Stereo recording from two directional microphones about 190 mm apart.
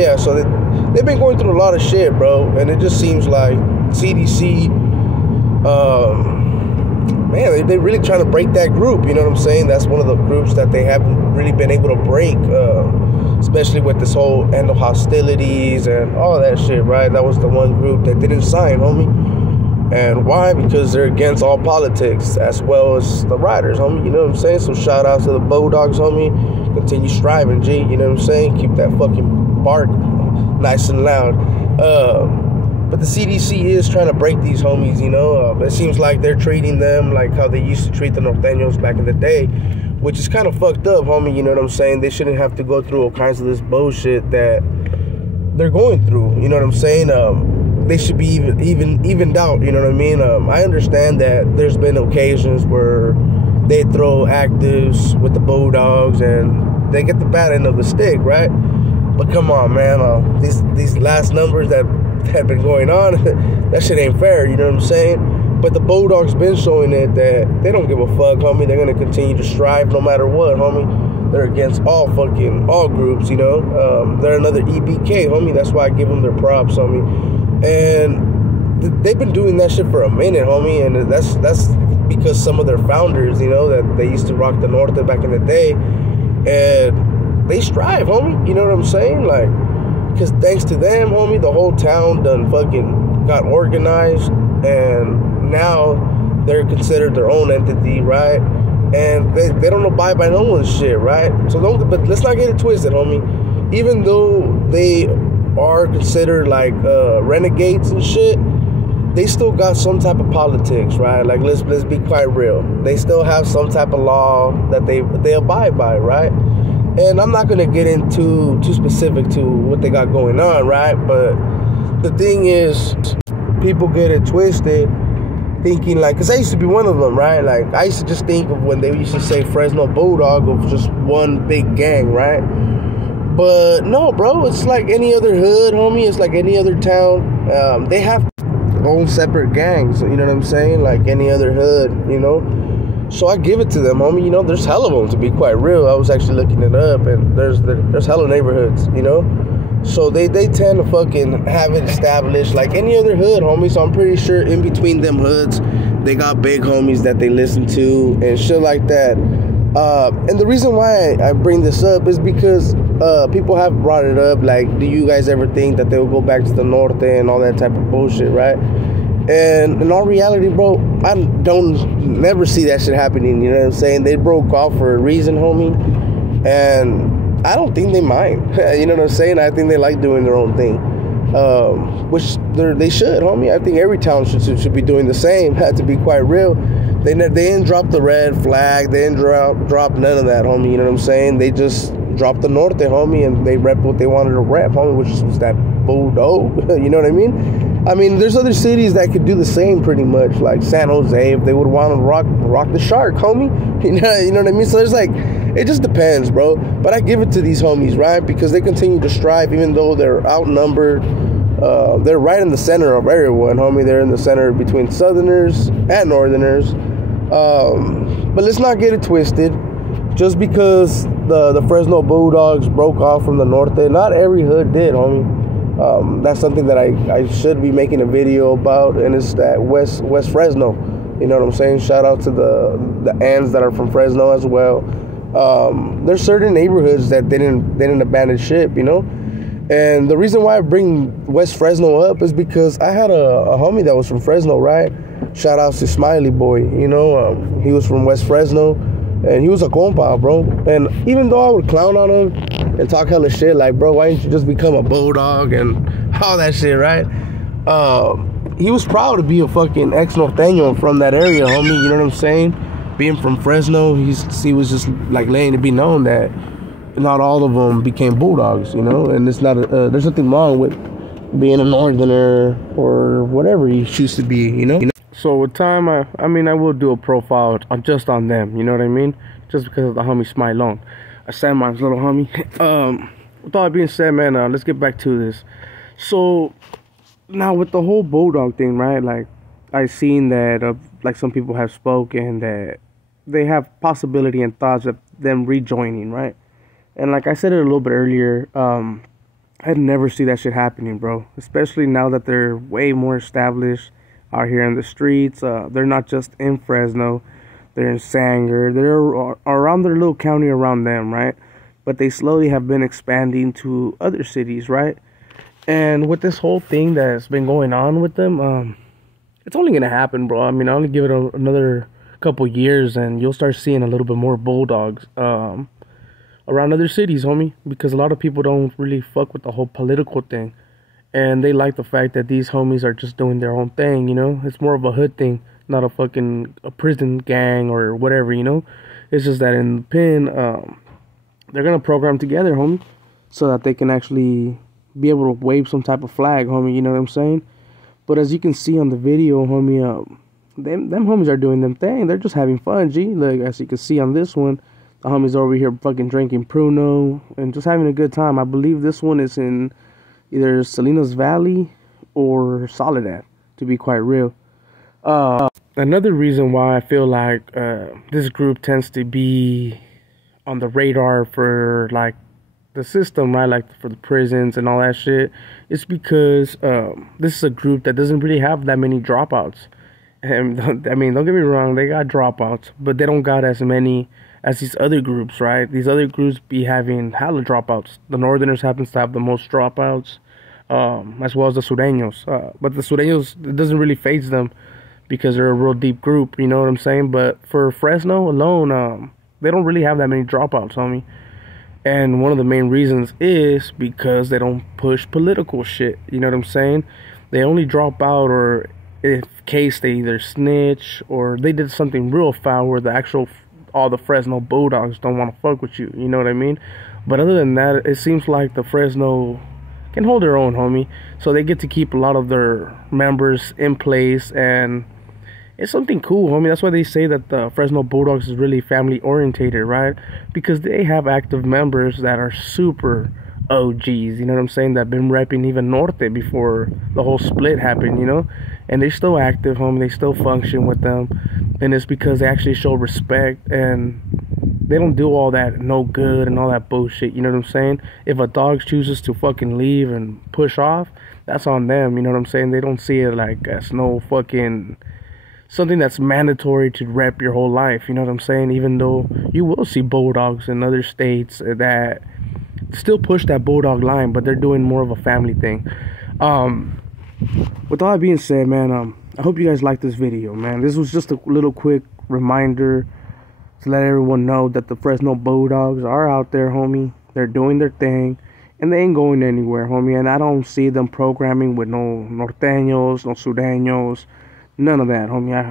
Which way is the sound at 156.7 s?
45° right (ahead or behind).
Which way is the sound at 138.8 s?
45° right (ahead or behind).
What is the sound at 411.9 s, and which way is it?
Speech, 15° right (ahead or behind).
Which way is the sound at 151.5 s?
40° right (ahead or behind).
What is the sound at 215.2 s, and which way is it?
Speech, 55° right (ahead or behind).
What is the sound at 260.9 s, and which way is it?
Speech, 20° right (ahead or behind).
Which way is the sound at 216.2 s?
60° right (ahead or behind).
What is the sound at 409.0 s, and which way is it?
Speech, 25° right (ahead or behind).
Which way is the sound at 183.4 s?
55° right (ahead or behind).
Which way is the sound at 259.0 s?
25° right (ahead or behind).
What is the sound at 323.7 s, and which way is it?
Speech, 25° right (ahead or behind).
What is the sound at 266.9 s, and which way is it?
Speech, 25° right (ahead or behind).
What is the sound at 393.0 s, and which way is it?
Speech, 25° right (ahead or behind).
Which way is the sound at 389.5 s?
35° right (ahead or behind).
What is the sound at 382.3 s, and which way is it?
Speech, 35° right (ahead or behind).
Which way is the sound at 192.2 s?
40° right (ahead or behind).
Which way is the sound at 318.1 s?
40° right (ahead or behind).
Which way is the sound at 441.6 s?
20° right (ahead or behind).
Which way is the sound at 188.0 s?
60° right (ahead or behind).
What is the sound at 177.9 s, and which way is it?
Speech, 55° right (ahead or behind).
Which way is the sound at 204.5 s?
45° right (ahead or behind).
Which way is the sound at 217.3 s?
45° right (ahead or behind).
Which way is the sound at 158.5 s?
45° right (ahead or behind).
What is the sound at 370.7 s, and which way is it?
Speech, 25° right (ahead or behind).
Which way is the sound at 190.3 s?
65° right (ahead or behind).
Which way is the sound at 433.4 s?
20° right (ahead or behind).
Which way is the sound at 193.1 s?
50° right (ahead or behind).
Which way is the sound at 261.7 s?
30° right (ahead or behind).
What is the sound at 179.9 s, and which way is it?
Speech, 60° right (ahead or behind).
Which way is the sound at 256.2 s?
50° right (ahead or behind).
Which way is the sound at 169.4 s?
50° right (ahead or behind).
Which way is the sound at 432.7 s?
30° right (ahead or behind).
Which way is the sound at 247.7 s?
30° right (ahead or behind).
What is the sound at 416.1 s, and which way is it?
Speech, 15° right (ahead or behind).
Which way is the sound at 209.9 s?
70° right (ahead or behind).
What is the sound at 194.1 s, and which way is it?
Speech, 40° right (ahead or behind).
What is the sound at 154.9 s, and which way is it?
Speech, 70° right (ahead or behind).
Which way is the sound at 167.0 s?
55° right (ahead or behind).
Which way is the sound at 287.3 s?
10° right (ahead or behind).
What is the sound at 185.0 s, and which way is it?
Speech, 60° right (ahead or behind).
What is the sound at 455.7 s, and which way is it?
Speech, 15° right (ahead or behind).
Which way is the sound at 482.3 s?
15° right (ahead or behind).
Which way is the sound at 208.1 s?
55° right (ahead or behind).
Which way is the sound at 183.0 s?
70° right (ahead or behind).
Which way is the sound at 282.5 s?
35° right (ahead or behind).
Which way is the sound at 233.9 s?
30° right (ahead or behind).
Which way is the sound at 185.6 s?
50° right (ahead or behind).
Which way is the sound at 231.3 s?
30° right (ahead or behind).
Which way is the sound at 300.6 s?
15° right (ahead or behind).